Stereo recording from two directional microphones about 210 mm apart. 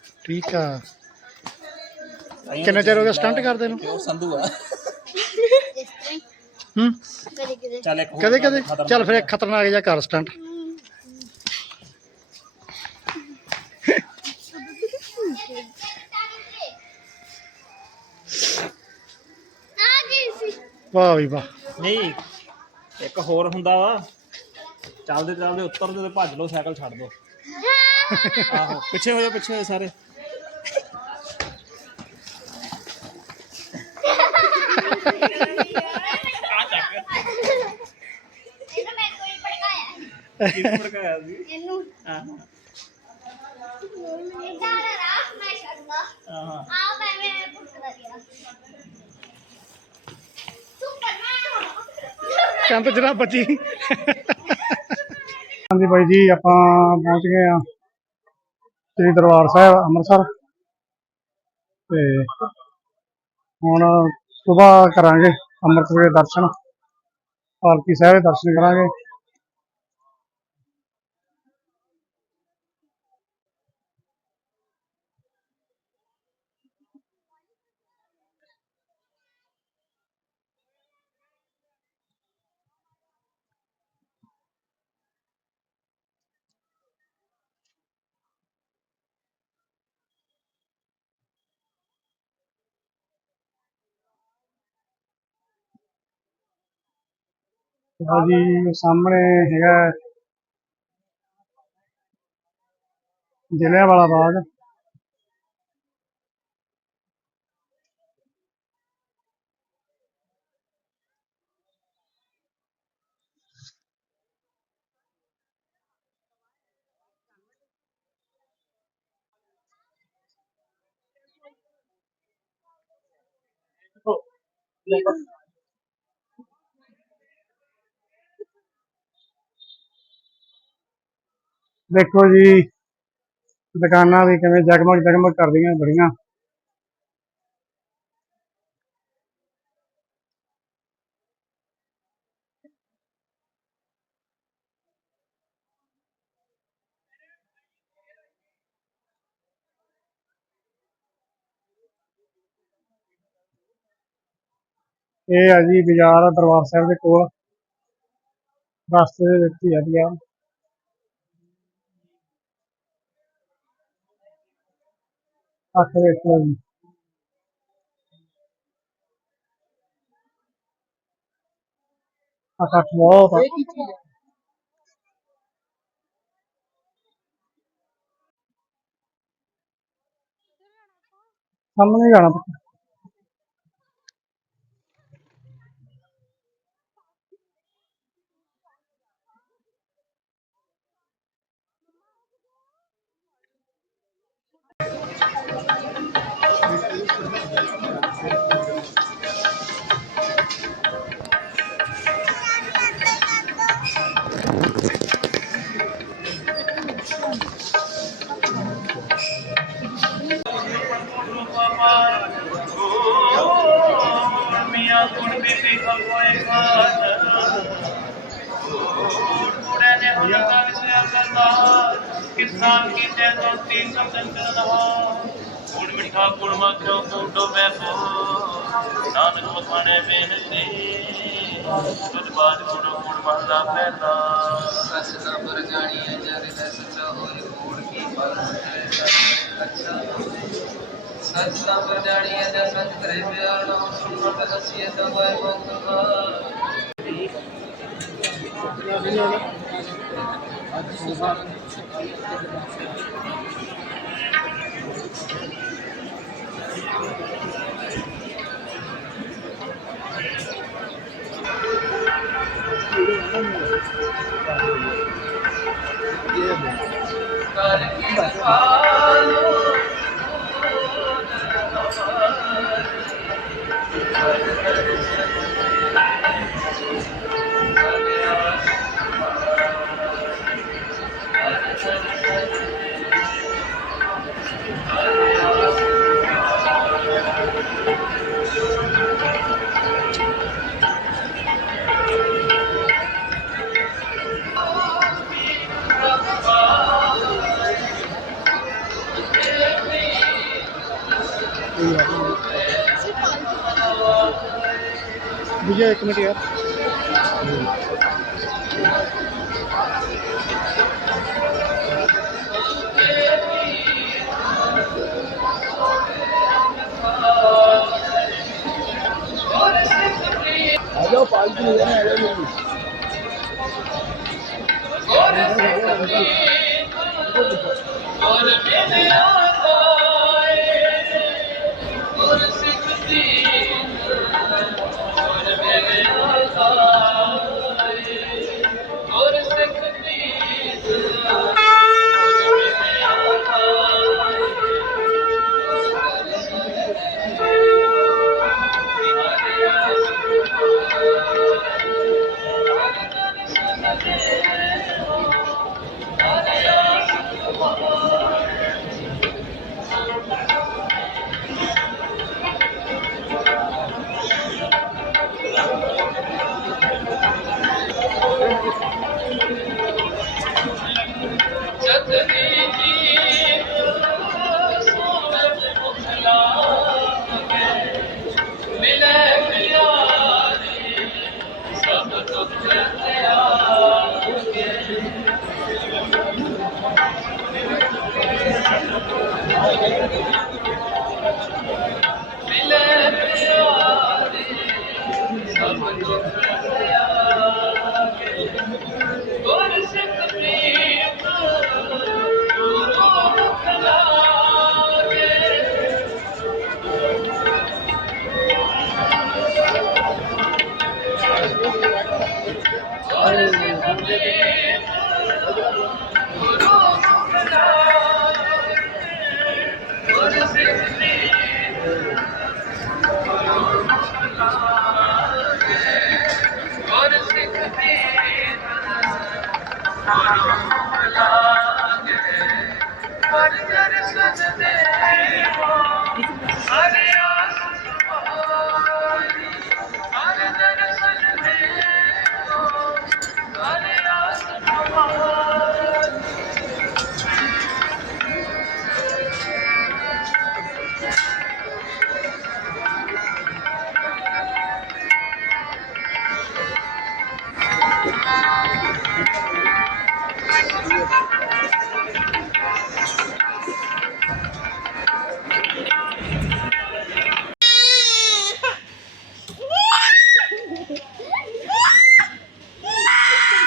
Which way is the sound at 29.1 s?
45° right (ahead or behind).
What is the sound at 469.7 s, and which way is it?
Screaming, 10° left (ahead or behind).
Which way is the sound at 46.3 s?
20° right (ahead or behind).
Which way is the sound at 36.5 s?
30° right (ahead or behind).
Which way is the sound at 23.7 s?
40° right (ahead or behind).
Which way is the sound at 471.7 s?
20° left (ahead or behind).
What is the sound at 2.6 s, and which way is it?
Speech, 5° left (ahead or behind).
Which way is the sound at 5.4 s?
40° left (ahead or behind).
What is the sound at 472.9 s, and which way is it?
Screaming, 50° left (ahead or behind).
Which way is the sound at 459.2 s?
20° left (ahead or behind).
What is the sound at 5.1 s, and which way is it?
Chuckle, 35° right (ahead or behind).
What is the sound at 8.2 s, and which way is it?
Speech, 5° left (ahead or behind).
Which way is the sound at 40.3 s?
5° left (ahead or behind).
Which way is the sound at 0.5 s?
5° left (ahead or behind).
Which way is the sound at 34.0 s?
25° right (ahead or behind).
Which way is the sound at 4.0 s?
20° right (ahead or behind).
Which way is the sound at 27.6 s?
40° left (ahead or behind).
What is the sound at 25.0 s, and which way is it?
A man's voice, 45° right (ahead or behind).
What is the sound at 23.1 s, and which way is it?
Speech, 40° right (ahead or behind).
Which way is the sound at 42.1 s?
50° right (ahead or behind).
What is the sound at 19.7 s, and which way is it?
Children playing, 50° left (ahead or behind).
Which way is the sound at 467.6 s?
20° left (ahead or behind).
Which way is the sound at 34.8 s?
5° left (ahead or behind).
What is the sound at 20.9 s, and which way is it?
Speech, 5° left (ahead or behind).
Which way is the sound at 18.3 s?
35° left (ahead or behind).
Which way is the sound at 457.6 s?
20° left (ahead or behind).